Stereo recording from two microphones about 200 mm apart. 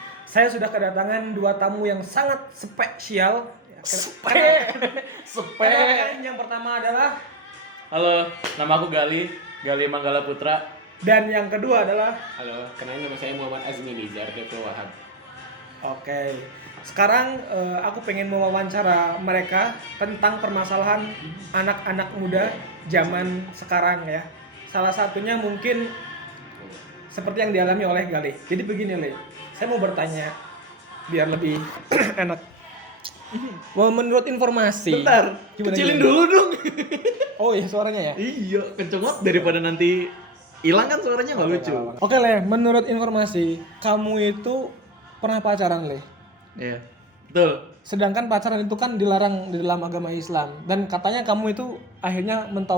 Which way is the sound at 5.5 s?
25° right (ahead or behind).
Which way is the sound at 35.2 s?
40° right (ahead or behind).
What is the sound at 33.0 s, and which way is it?
A man's voice, 40° right (ahead or behind).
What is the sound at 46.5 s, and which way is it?
A man's voice, 45° right (ahead or behind).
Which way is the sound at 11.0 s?
45° right (ahead or behind).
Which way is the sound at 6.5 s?
45° right (ahead or behind).